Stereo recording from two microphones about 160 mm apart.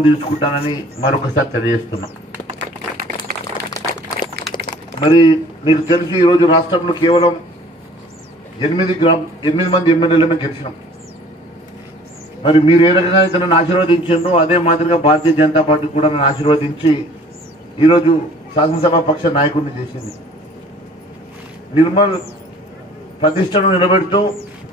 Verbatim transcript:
తీసుకుంటానని మరొకసారి తెలియజేస్తున్నా. మరి మీకు తెలిసి ఈరోజు రాష్ట్రంలో కేవలం ఎనిమిది గ్రామ ఎనిమిది మంది ఎమ్మెల్యేలమే గెలిచినాం. మరి మీరు ఏ రకంగా అయితే నన్ను ఆశీర్వదించారో అదే మాదిరిగా భారతీయ జనతా పార్టీ కూడా నన్ను ఆశీర్వదించి ఈరోజు శాసనసభ పక్ష నాయకుడిని చేసింది. నిర్మల్ ప్రతిష్టను నిలబెడుతూ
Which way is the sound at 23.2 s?
35° left (ahead or behind).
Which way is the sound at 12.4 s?
35° left (ahead or behind).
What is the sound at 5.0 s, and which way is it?
A man's voice, 30° left (ahead or behind).